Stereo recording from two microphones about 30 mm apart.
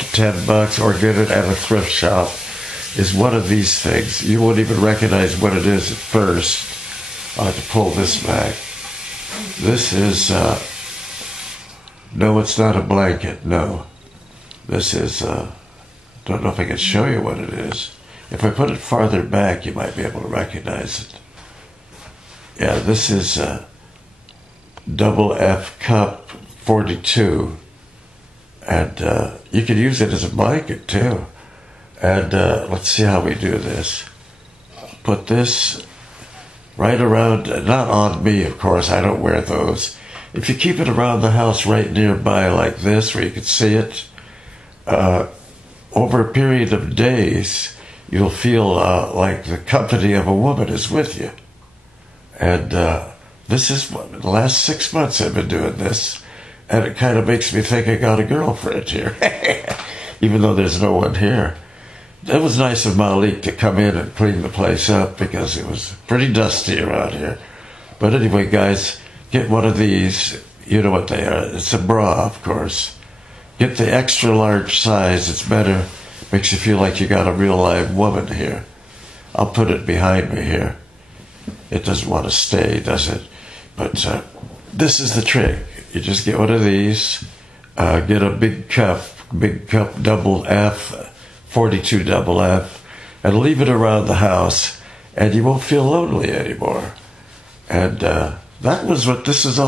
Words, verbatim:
ten bucks or get it at a thrift shop is one of these things. You won't even recognize what it is at first. I'll have to pull this back. This is, uh, no, it's not a blanket, no. This is, uh, don't know if I can show you what it is. If I put it farther back, you might be able to recognize it. Yeah, this is a Double F Cup forty-two, and uh, you can use it as a blanket too. And uh, let's see how we do this. Put this right around, not on me, of course, I don't wear those. If you keep it around the house right nearby like this, where you can see it, uh, over a period of days, you'll feel uh, like the company of a woman is with you. And uh, this is, the last six months I've been doing this, and it kind of makes me think I got a girlfriend here, even though there's no one here. It was nice of Malik to come in and clean the place up because it was pretty dusty around here. But anyway, guys, get one of these. You know what they are. It's a bra, of course. Get the extra large size. It's better. Makes you feel like you got a real live woman here. I'll put it behind me here. It doesn't want to stay, does it? But uh, this is the trick. You just get one of these. Uh, get a big cup, big cup double F, forty-two double F, and leave it around the house, and you won't feel lonely anymore. And uh, that was what this is all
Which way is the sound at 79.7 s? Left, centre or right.
Right.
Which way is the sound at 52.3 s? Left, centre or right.
Right.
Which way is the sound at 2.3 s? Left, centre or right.
Centre.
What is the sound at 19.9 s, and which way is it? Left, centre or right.
Speech, right.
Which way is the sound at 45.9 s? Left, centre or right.
Right.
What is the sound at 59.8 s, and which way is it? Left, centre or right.
Speech, right.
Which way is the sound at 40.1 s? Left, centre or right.
Right.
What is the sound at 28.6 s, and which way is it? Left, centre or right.
Speech, right.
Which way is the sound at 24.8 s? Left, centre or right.
Right.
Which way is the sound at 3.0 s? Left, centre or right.
Right.